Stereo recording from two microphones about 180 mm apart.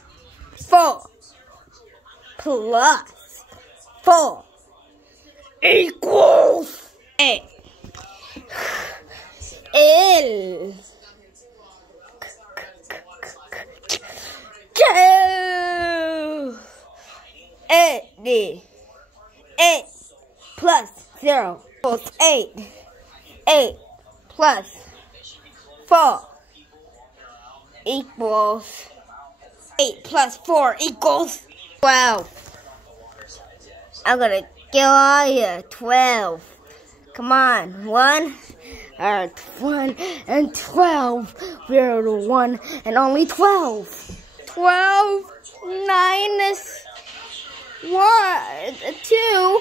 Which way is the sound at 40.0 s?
5° right (ahead or behind).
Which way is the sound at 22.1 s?
15° right (ahead or behind).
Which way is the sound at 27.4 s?
5° right (ahead or behind).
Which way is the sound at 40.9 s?
Centre (ahead or behind).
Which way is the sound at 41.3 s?
15° right (ahead or behind).